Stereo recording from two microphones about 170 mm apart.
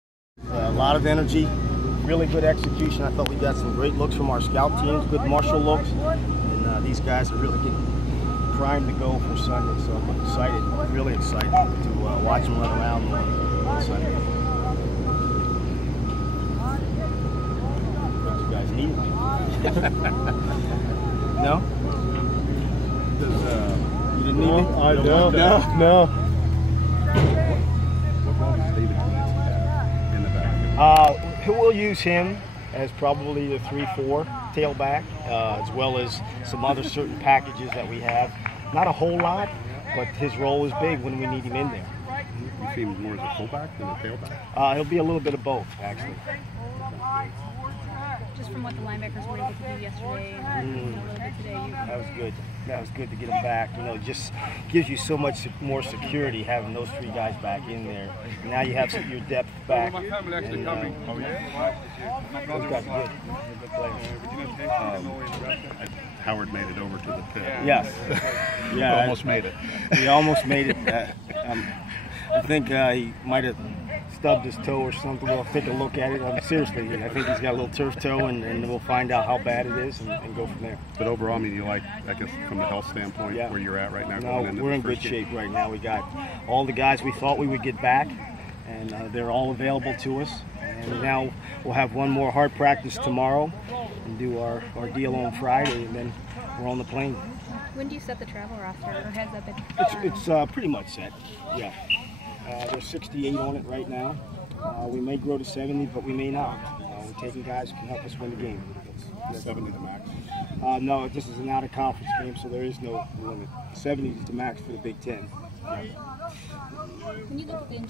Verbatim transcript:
A lot of energy, really good execution. I thought we got some great looks from our scout teams, good martial looks, and uh, these guys are really getting primed to go for Sunday. So I'm excited, really excited to uh, watch them run around on, on Sunday. You guys need me? No? Does, uh, you didn't need no, me? I don't. No. No. What role does David Clancy have in the back? Uh, we'll use him as probably the three four tailback, uh, as well as some other certain packages that we have. Not a whole lot, but his role is big when we need him in there. You see him more as a fullback than a tailback? Uh, he'll be a little bit of both, actually. Just from what the linebackers were able to do yesterday and mm. a little bit today. That was good. That was good to get them back. You know, it just gives you so much more security having those three guys back in there. Now you have your depth back. And, uh, those guys are good. They're good players. Um, Howard made it over to the pit. Yes. Yeah. Almost made it. He almost made it. Uh, um, I think uh, he might have stubbed his toe or something. We'll take a look at it. Um, seriously, I think he's got a little turf toe, and, and we'll find out how bad it is and, and go from there. But overall, I mean, you like, I guess, from the health standpoint, yeah. where you're at right now? No, we're in good shape right now. We got all the guys we thought we would get back, and uh, they're all available to us. And now we'll have one more hard practice tomorrow and do our, our deal on Friday, and then we're on the plane. When do you set the travel roster, or has that been? It's, it's uh, pretty much set, yeah. Uh, there's sixty-eight on it right now. Uh, we may grow to seventy, but we may not. Uh, we're taking guys who can help us win the game. That's seventy the max? Uh, no, this is an out-of-conference game, so there is no limit. seventy is the max for the Big Ten. Yeah. When you look at the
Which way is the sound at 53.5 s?
10° right (ahead or behind).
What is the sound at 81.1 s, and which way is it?
Speech, 40° right (ahead or behind).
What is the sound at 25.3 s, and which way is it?
Speech, 25° left (ahead or behind).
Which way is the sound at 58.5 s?
10° right (ahead or behind).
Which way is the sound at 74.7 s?
10° right (ahead or behind).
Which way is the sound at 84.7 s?
10° right (ahead or behind).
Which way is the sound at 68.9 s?
45° right (ahead or behind).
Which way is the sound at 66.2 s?
40° right (ahead or behind).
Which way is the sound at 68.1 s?
55° right (ahead or behind).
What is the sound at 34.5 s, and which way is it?
Speech, 10° right (ahead or behind).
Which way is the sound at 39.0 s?
10° right (ahead or behind).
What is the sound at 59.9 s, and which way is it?
Speech, 30° right (ahead or behind).